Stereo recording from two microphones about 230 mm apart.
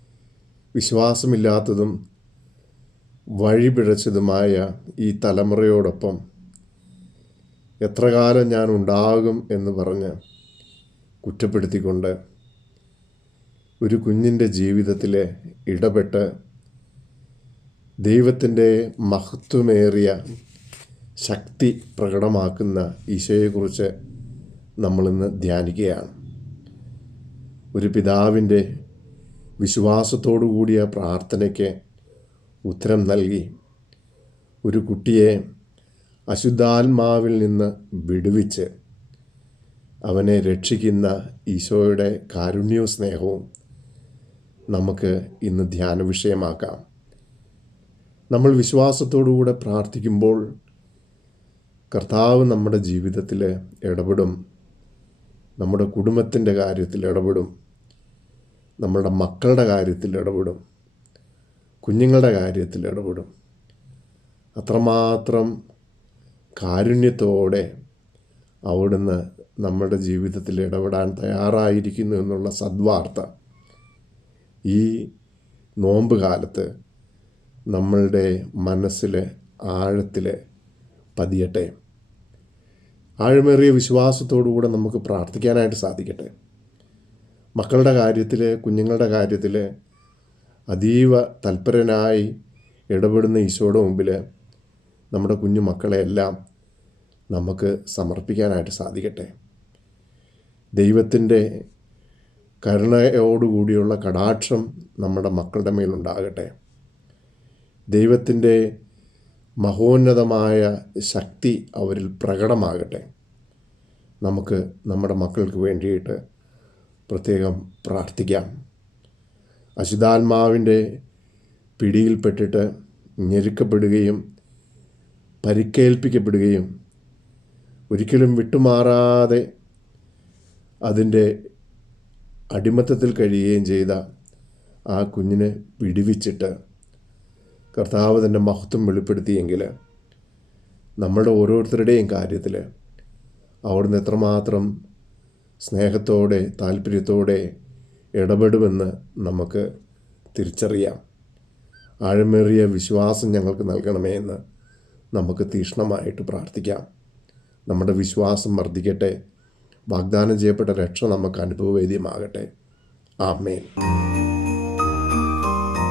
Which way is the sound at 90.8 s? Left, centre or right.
Centre.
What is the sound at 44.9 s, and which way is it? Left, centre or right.
Speech, centre.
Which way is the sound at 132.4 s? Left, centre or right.
Centre.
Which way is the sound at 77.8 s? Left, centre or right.
Centre.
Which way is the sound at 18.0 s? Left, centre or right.
Centre.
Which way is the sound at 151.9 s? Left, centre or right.
Centre.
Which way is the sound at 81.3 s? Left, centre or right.
Centre.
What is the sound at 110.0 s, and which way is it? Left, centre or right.
Speech, centre.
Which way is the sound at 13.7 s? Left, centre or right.
Centre.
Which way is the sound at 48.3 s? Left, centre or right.
Centre.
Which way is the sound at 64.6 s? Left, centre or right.
Centre.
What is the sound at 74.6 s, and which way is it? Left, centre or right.
Speech, centre.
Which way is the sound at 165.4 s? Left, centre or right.
Centre.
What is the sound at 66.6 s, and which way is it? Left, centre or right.
Speech, centre.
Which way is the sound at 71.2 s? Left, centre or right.
Centre.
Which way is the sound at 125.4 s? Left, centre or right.
Centre.